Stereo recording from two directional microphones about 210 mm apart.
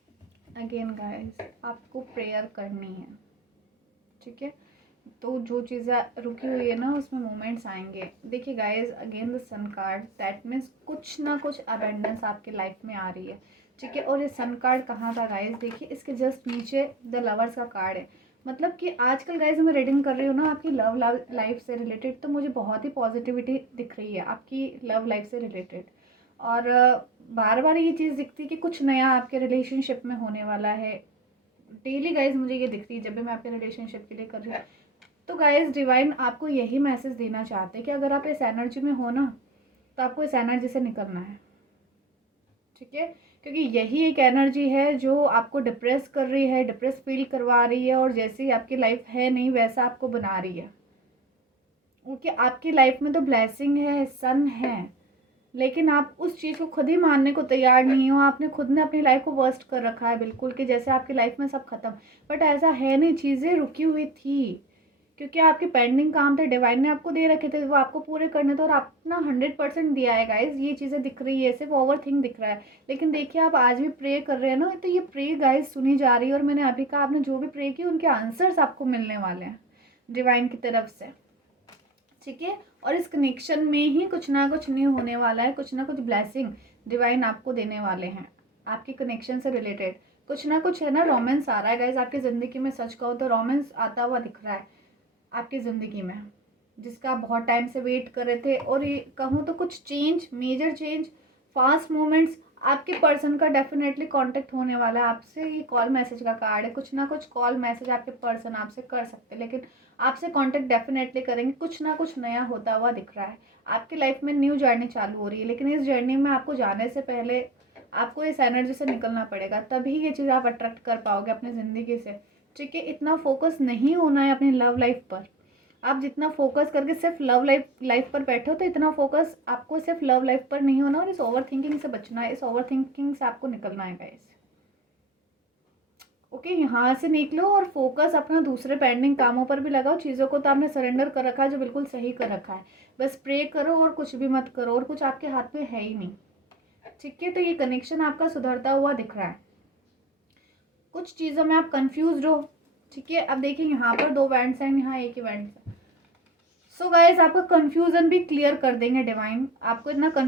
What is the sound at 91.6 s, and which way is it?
Speech, 50° right (ahead or behind).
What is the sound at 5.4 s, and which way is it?
A woman's voice, 45° right (ahead or behind).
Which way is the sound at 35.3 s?
45° right (ahead or behind).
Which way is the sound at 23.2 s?
45° right (ahead or behind).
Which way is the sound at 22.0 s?
45° right (ahead or behind).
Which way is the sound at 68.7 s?
45° right (ahead or behind).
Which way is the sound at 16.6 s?
45° right (ahead or behind).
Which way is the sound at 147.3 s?
50° right (ahead or behind).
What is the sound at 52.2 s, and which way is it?
Speech, 50° right (ahead or behind).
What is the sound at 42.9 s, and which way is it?
A woman's voice, 45° right (ahead or behind).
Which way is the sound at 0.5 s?
55° right (ahead or behind).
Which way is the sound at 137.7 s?
45° right (ahead or behind).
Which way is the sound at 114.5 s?
45° right (ahead or behind).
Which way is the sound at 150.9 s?
45° right (ahead or behind).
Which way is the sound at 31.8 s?
45° right (ahead or behind).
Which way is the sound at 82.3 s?
50° right (ahead or behind).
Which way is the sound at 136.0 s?
45° right (ahead or behind).